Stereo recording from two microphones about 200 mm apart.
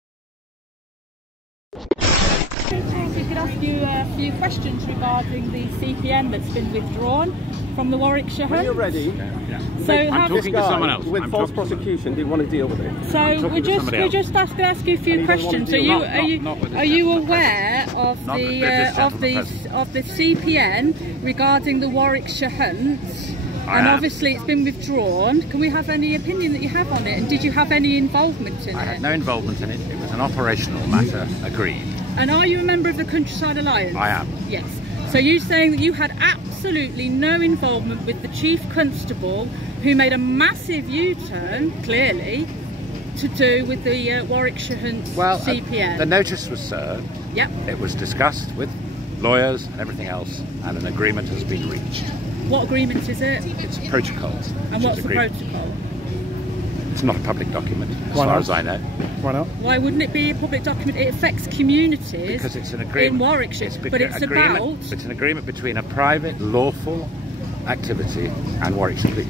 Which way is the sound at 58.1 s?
25° right (ahead or behind).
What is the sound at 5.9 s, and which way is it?
Speech, 65° right (ahead or behind).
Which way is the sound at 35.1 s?
60° right (ahead or behind).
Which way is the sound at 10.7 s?
15° right (ahead or behind).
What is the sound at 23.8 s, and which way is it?
Speech, 55° right (ahead or behind).